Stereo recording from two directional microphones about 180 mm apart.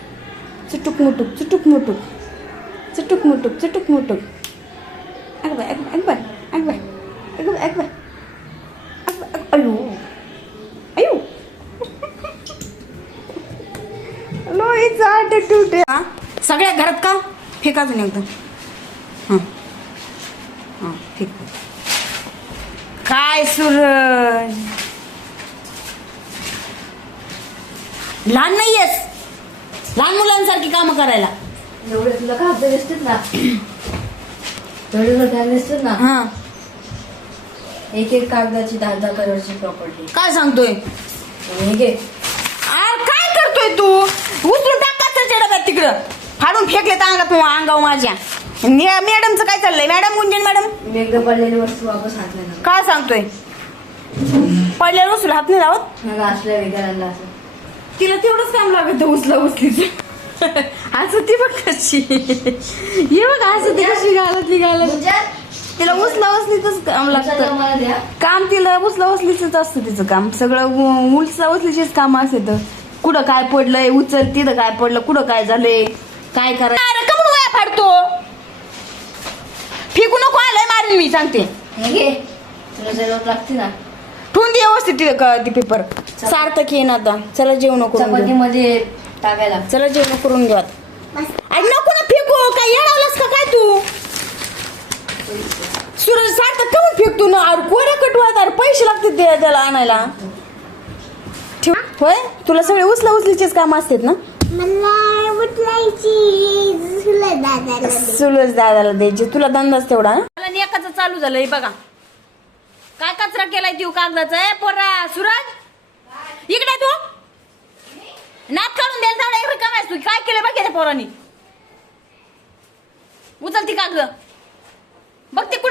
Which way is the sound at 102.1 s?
30° left (ahead or behind).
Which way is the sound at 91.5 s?
40° left (ahead or behind).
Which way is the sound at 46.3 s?
5° left (ahead or behind).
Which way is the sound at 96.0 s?
35° left (ahead or behind).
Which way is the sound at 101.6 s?
35° left (ahead or behind).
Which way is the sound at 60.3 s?
25° left (ahead or behind).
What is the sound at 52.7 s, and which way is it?
A woman's voice, 10° left (ahead or behind).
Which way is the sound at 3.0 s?
Centre (ahead or behind).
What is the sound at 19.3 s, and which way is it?
A woman's voice, 10° left (ahead or behind).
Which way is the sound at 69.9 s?
30° left (ahead or behind).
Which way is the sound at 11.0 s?
Centre (ahead or behind).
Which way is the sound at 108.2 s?
25° left (ahead or behind).